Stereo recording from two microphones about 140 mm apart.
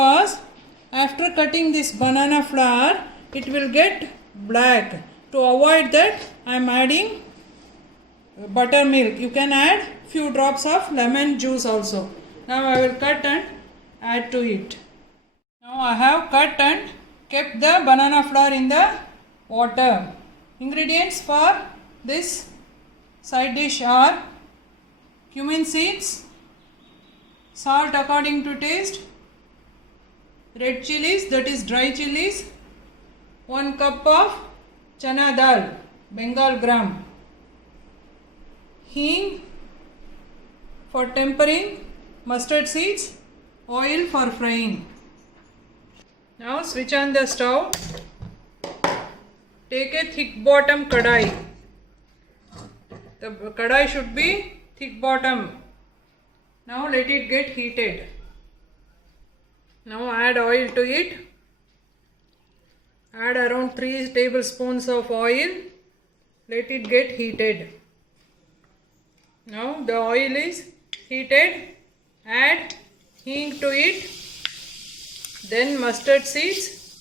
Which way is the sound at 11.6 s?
50° left (ahead or behind).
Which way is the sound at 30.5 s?
55° left (ahead or behind).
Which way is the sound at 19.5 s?
50° left (ahead or behind).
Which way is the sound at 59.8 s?
10° left (ahead or behind).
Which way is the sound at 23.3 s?
55° left (ahead or behind).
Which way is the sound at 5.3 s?
50° left (ahead or behind).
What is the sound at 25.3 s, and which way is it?
A woman's voice, 50° left (ahead or behind).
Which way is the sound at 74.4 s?
5° right (ahead or behind).